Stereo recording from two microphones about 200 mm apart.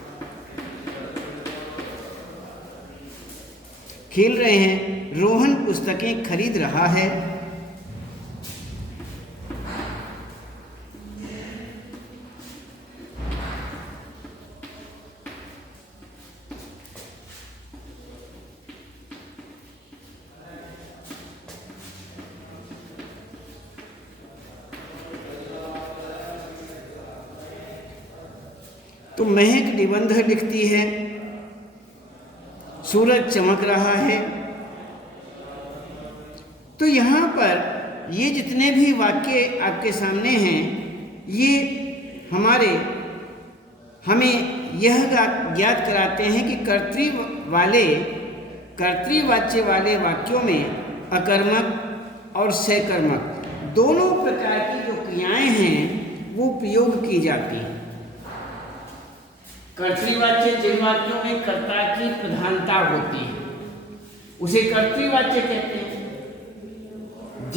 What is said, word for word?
खेल रहे हैं, रोहन पुस्तकें खरीद रहा है। तो महक निबंध लिखती है, सूरज चमक रहा है। तो यहाँ पर ये जितने भी वाक्य आपके सामने हैं, ये हमारे हमें यह ज्ञात कराते हैं कि कर्तृ वाले कर्तृवाच्य वाले वाक्यों में अकर्मक और सकर्मक दोनों प्रकार की जो क्रियाएं हैं वो प्रयोग की जाती हैं। कर्तृवाच्य जिन वाक्यों में कर्ता की प्रधानता होती है उसे कर्तृवाच्य कहते हैं।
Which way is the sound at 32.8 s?
45° left (ahead or behind).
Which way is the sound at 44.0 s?
50° left (ahead or behind).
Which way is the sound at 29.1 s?
45° left (ahead or behind).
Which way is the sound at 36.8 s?
45° left (ahead or behind).